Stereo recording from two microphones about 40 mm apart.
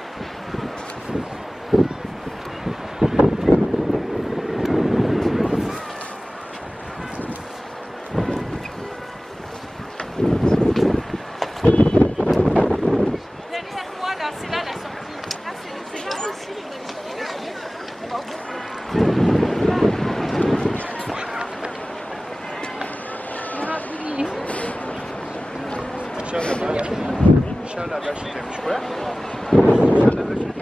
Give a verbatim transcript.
İnşallah ben, inşallah ben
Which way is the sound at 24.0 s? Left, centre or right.
Right.